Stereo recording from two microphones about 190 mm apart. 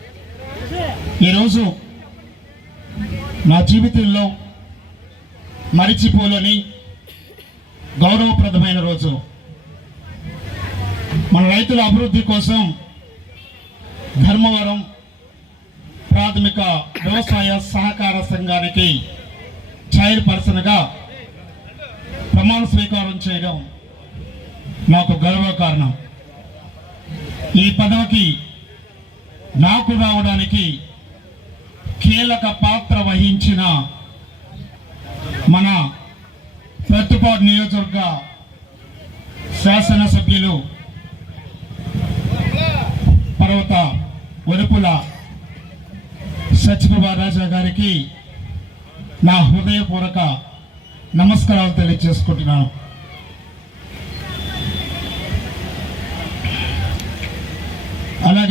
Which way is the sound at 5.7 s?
60° right (ahead or behind).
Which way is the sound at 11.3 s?
65° right (ahead or behind).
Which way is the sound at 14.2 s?
85° right.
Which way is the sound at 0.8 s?
60° right (ahead or behind).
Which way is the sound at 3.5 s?
60° right (ahead or behind).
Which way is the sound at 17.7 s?
70° right (ahead or behind).